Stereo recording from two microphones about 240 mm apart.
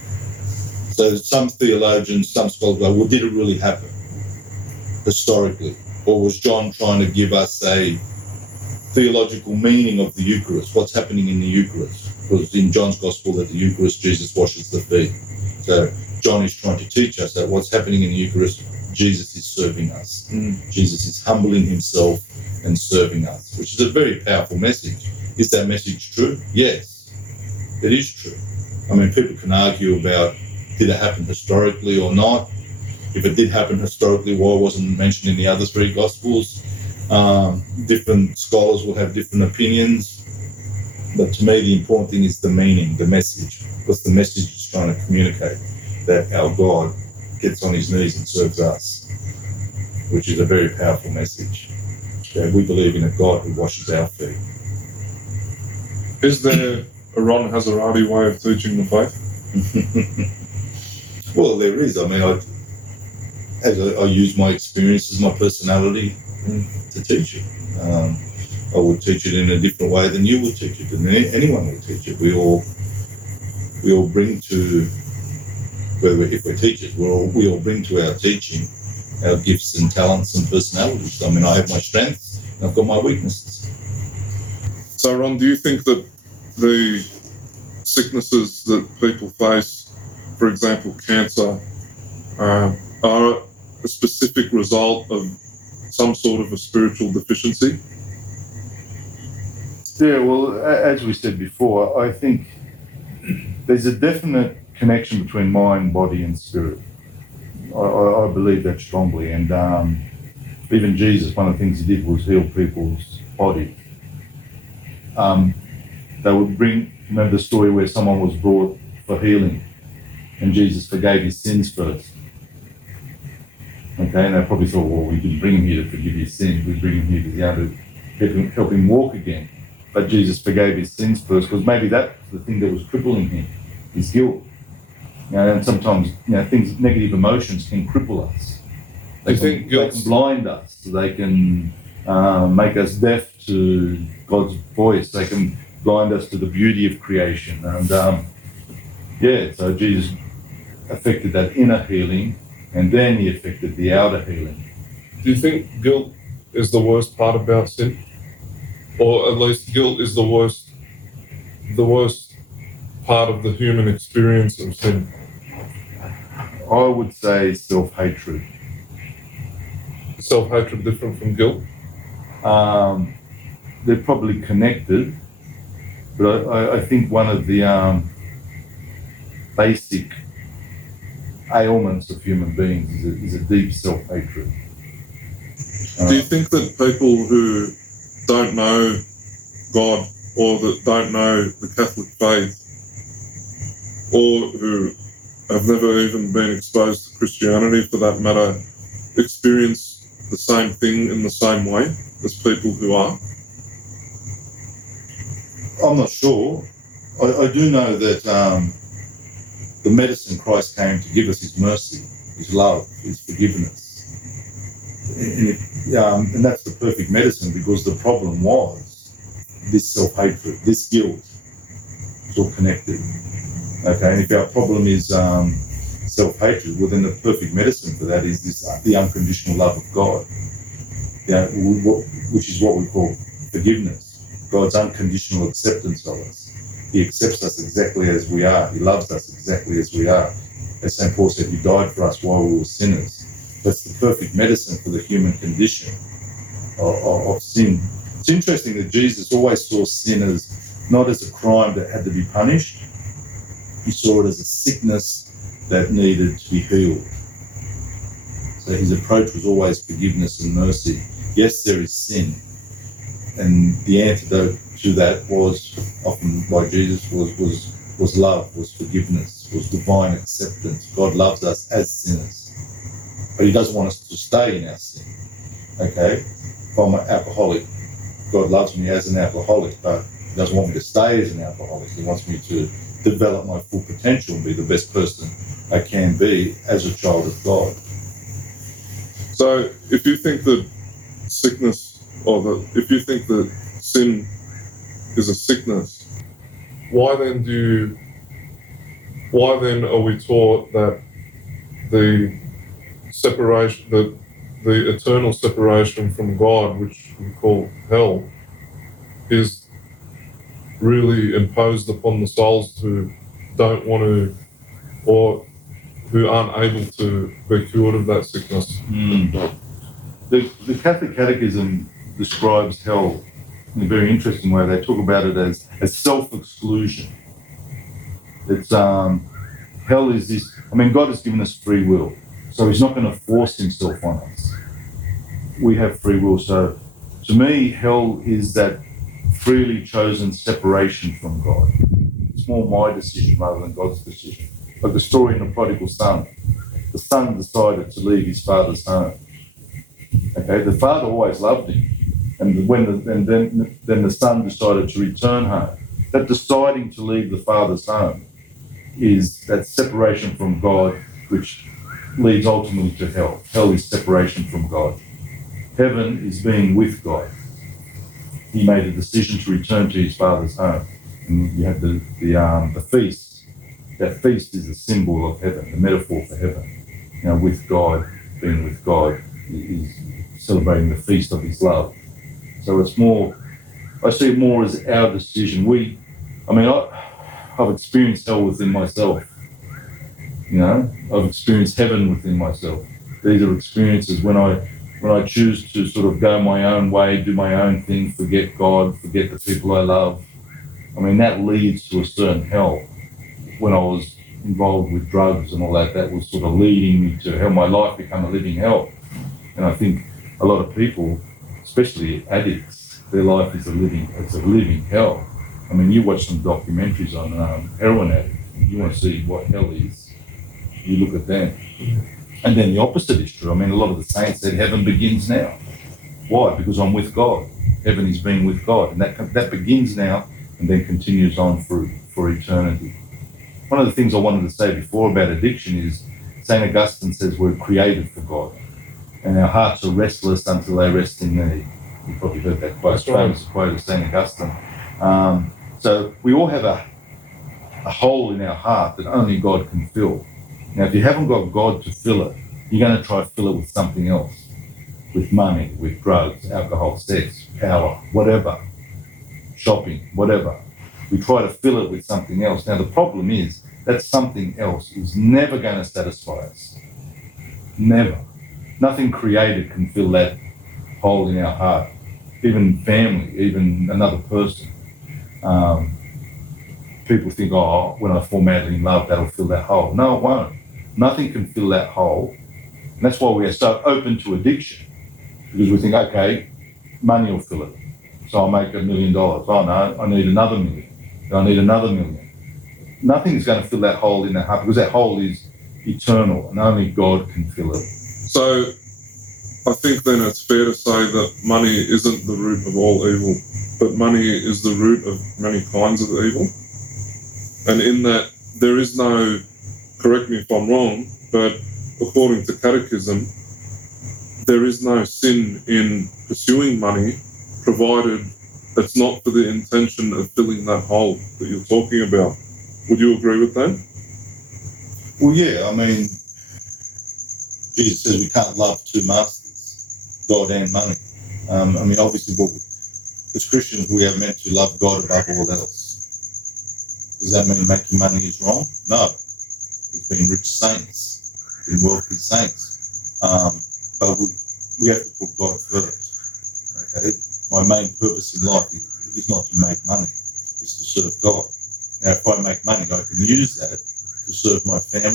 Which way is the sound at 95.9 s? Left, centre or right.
Centre.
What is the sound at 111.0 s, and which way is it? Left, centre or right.
Speech, centre.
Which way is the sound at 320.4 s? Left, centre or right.
Centre.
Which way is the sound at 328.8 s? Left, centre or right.
Centre.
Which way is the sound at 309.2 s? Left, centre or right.
Centre.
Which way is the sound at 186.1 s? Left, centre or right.
Centre.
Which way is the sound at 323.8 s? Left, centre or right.
Centre.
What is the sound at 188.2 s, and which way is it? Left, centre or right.
Speech, centre.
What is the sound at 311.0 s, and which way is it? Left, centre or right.
Speech, centre.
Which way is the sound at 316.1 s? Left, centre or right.
Centre.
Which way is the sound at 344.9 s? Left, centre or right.
Centre.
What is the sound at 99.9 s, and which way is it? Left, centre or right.
Speech, centre.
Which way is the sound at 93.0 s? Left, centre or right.
Centre.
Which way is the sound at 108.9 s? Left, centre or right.
Centre.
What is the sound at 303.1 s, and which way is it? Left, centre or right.
Speech, centre.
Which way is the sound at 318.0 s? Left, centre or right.
Centre.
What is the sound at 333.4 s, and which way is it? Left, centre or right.
Speech, centre.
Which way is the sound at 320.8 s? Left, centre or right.
Centre.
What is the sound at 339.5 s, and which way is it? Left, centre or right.
Speech, centre.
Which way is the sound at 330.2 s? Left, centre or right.
Centre.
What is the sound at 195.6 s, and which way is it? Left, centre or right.
Speech, centre.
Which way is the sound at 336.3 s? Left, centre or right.
Centre.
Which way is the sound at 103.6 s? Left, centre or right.
Centre.